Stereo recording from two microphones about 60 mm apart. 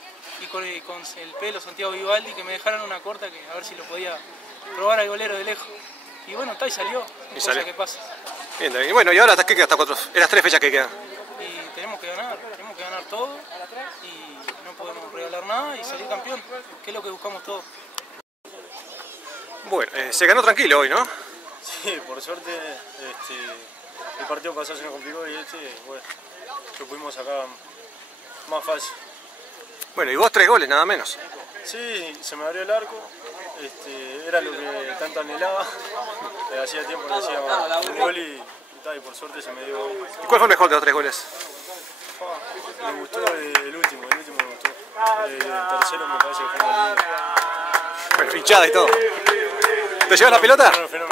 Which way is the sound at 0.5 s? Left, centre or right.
Centre.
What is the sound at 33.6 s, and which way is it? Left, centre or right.
Speech, centre.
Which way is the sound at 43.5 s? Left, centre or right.
Centre.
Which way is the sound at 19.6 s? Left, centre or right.
Centre.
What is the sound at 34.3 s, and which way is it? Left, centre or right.
A man's voice, centre.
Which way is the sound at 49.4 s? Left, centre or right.
Centre.